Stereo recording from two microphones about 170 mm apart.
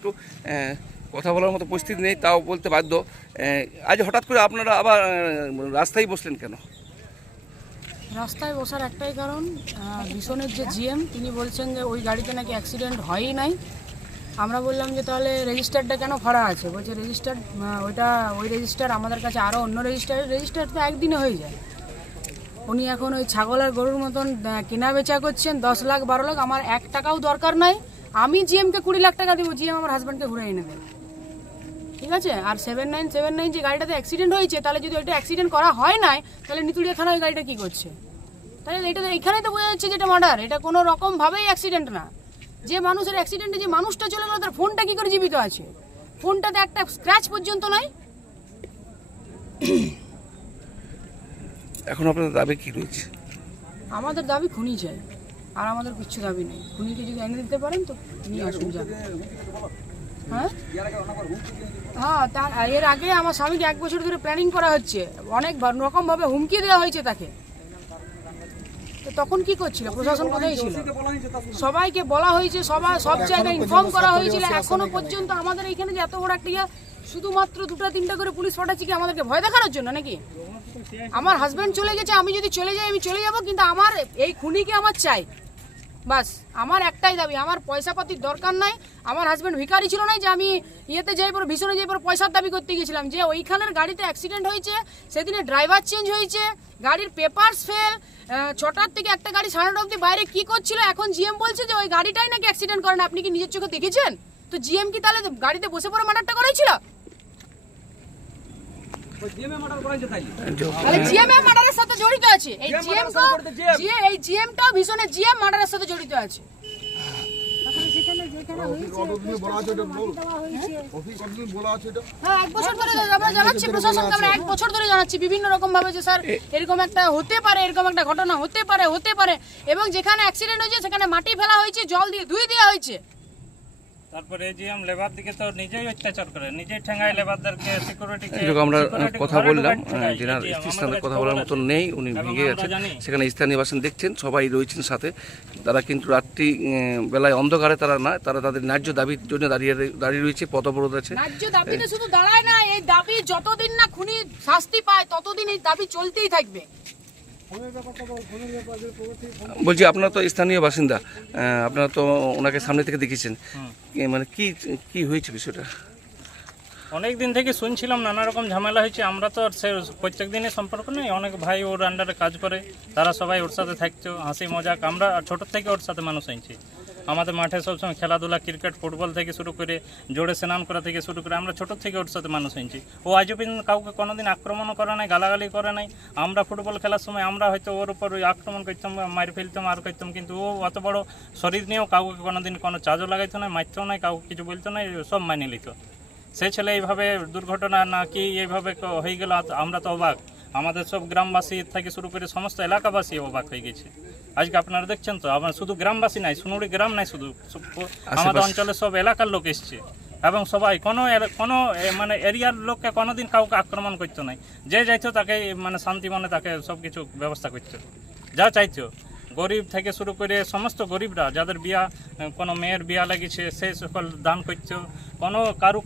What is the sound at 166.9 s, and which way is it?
Speech, 5° right (ahead or behind).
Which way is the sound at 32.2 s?
10° right (ahead or behind).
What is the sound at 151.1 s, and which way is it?
Speech, 65° right (ahead or behind).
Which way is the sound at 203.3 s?
5° right (ahead or behind).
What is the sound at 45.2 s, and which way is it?
Speech, 15° right (ahead or behind).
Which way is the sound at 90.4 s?
10° right (ahead or behind).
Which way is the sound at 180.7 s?
5° right (ahead or behind).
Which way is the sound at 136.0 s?
25° left (ahead or behind).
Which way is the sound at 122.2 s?
40° right (ahead or behind).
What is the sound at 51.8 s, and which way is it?
A man's voice, 5° left (ahead or behind).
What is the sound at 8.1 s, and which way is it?
Speech, centre (ahead or behind).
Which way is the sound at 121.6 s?
25° right (ahead or behind).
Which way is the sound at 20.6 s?
5° right (ahead or behind).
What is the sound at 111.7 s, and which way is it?
Speech, 35° right (ahead or behind).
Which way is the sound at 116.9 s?
5° right (ahead or behind).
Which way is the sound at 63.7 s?
20° left (ahead or behind).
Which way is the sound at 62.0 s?
15° right (ahead or behind).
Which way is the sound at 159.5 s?
Centre (ahead or behind).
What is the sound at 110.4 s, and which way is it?
Speech, 10° left (ahead or behind).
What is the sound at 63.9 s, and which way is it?
Speech, 10° right (ahead or behind).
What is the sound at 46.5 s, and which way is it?
Speech, 10° right (ahead or behind).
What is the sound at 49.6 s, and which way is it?
Speech, centre (ahead or behind).